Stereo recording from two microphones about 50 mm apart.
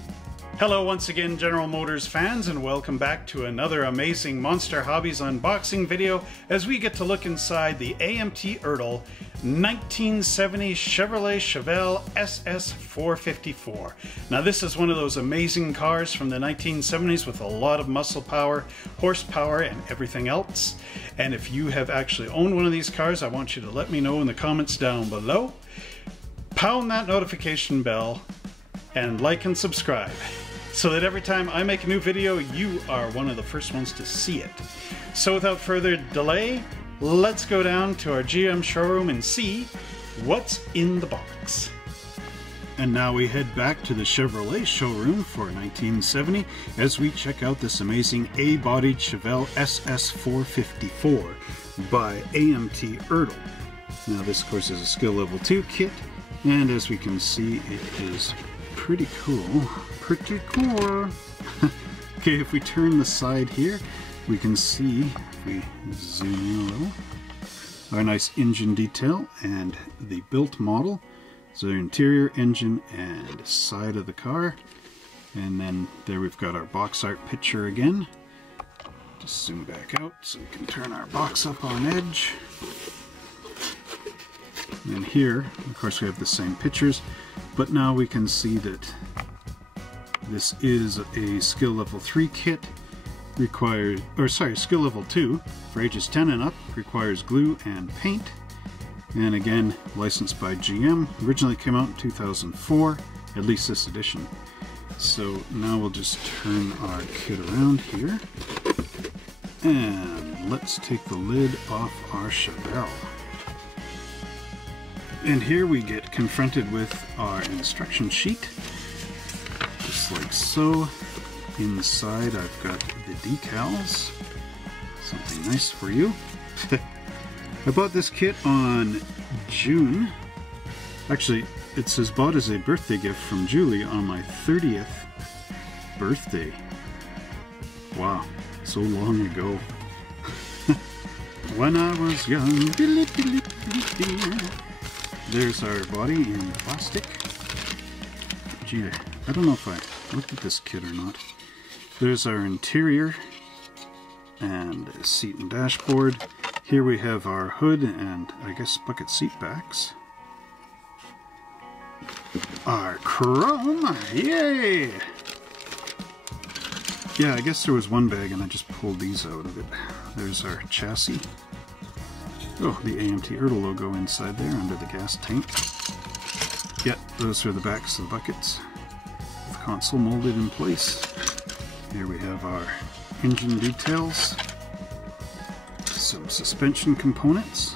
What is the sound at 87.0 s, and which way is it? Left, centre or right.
Speech, centre.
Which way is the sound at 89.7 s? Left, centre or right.
Centre.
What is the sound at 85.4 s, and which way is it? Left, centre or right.
Speech, centre.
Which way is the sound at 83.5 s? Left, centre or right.
Centre.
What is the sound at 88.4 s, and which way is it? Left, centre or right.
Speech, centre.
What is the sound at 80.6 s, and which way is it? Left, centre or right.
Speech, centre.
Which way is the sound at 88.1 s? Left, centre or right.
Centre.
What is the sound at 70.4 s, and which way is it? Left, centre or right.
Speech, right.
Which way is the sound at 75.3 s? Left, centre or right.
Centre.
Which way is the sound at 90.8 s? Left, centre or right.
Centre.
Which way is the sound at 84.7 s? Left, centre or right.
Centre.